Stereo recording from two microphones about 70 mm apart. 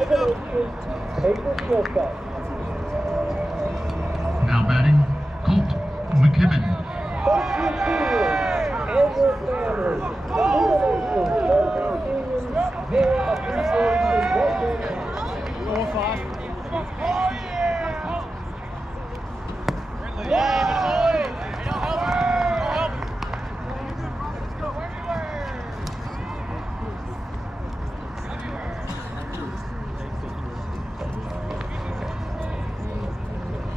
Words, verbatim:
Now batting, Colt McKibben.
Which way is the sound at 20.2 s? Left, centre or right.
Centre.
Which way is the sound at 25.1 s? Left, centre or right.
Centre.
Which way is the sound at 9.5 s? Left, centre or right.
Centre.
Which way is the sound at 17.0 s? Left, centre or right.
Centre.